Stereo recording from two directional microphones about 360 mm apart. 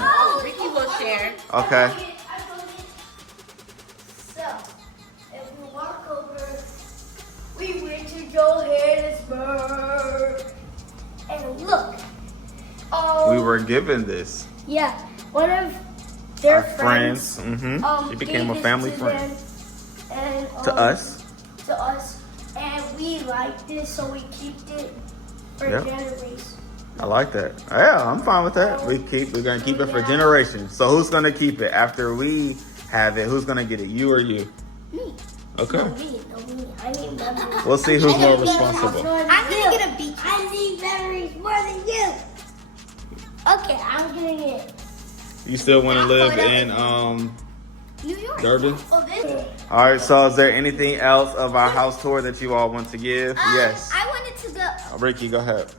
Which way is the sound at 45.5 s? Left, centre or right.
Centre.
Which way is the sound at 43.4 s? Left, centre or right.
Right.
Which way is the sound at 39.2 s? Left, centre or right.
Centre.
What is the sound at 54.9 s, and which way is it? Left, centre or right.
Speech, centre.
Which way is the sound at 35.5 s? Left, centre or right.
Centre.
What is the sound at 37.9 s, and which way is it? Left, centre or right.
A man's voice, centre.